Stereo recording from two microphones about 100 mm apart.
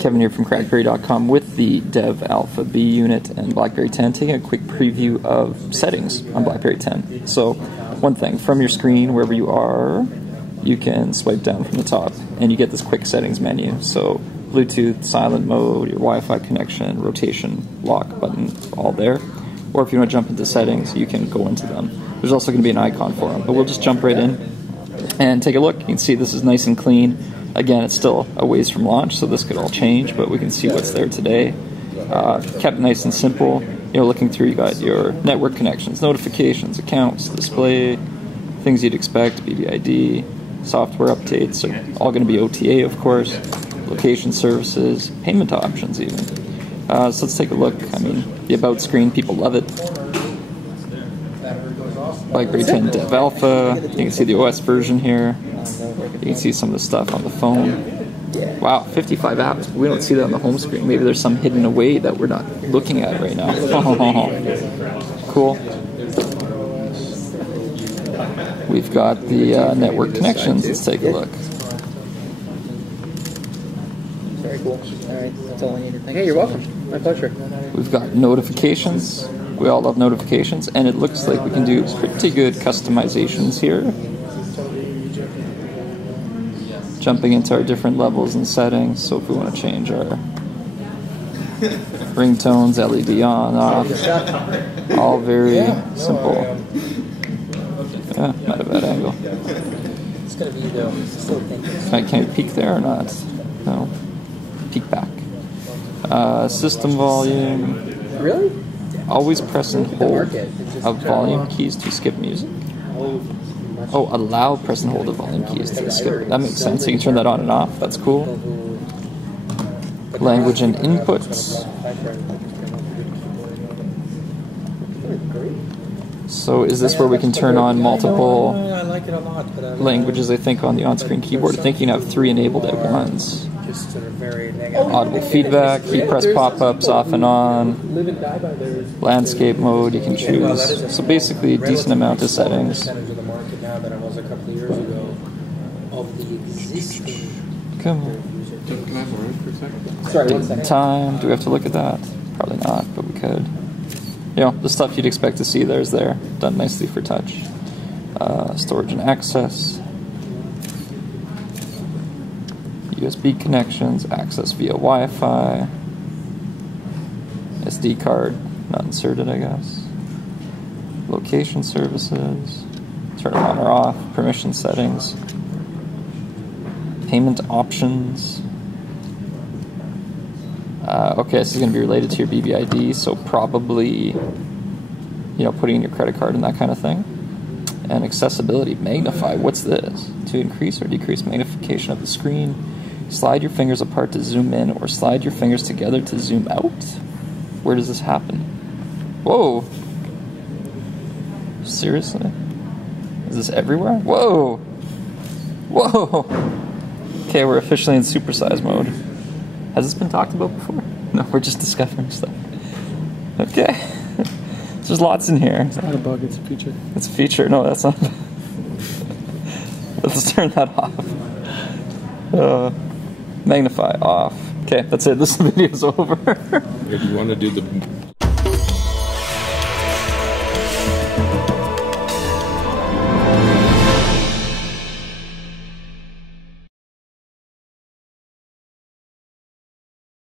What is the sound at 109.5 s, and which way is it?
Speech, 20° right (ahead or behind).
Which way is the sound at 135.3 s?
25° right (ahead or behind).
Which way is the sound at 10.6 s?
35° right (ahead or behind).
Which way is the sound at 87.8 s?
15° right (ahead or behind).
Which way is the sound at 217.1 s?
25° right (ahead or behind).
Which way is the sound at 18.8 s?
10° right (ahead or behind).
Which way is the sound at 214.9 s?
15° right (ahead or behind).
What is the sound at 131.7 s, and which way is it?
Speech, 20° right (ahead or behind).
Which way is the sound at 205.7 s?
20° right (ahead or behind).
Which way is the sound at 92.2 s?
30° right (ahead or behind).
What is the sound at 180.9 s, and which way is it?
Speech, 15° right (ahead or behind).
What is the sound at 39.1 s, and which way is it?
Speech, 15° right (ahead or behind).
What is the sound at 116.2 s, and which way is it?
Speech, 20° right (ahead or behind).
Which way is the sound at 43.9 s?
15° right (ahead or behind).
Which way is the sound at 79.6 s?
10° right (ahead or behind).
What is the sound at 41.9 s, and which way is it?
Speech, 10° right (ahead or behind).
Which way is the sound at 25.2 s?
15° right (ahead or behind).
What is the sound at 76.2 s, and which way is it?
Speech, 20° right (ahead or behind).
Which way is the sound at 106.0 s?
20° right (ahead or behind).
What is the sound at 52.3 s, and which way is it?
Speech, 20° right (ahead or behind).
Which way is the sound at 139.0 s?
15° right (ahead or behind).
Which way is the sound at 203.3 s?
20° right (ahead or behind).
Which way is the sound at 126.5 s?
20° right (ahead or behind).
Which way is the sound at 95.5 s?
35° right (ahead or behind).